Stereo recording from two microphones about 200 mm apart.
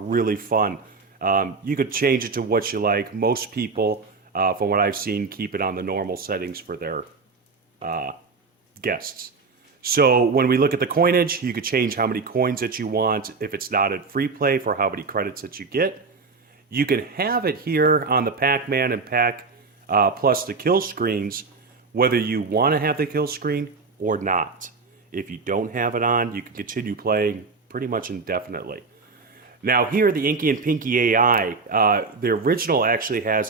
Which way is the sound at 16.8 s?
45° right (ahead or behind).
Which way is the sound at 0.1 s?
45° right (ahead or behind).